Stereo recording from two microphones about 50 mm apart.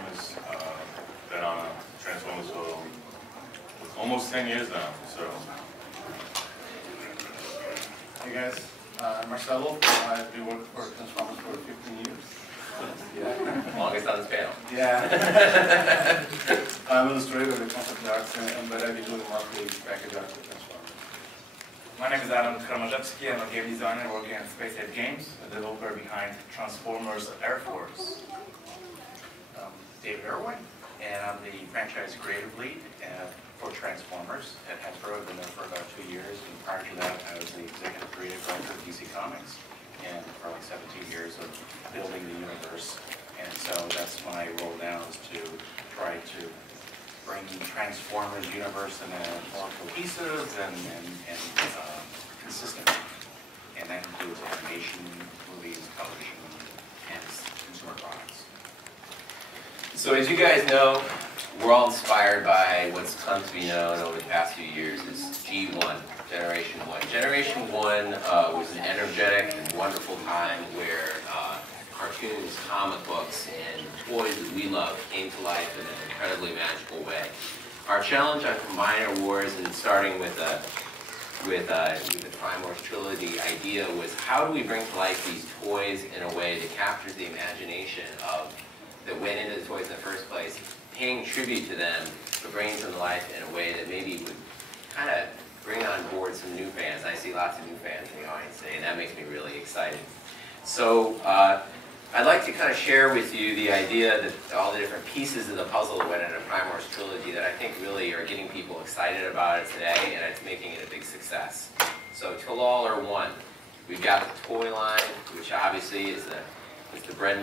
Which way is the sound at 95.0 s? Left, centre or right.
Centre.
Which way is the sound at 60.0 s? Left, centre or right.
Centre.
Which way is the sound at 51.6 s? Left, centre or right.
Centre.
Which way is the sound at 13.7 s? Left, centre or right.
Centre.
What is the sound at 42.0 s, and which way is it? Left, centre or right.
Speech, centre.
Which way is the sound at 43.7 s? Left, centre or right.
Centre.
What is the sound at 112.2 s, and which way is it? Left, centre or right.
A man's voice, centre.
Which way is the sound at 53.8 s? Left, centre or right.
Centre.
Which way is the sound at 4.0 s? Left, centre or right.
Centre.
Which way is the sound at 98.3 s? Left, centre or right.
Centre.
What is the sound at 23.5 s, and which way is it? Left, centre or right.
Speech, centre.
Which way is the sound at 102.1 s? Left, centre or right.
Centre.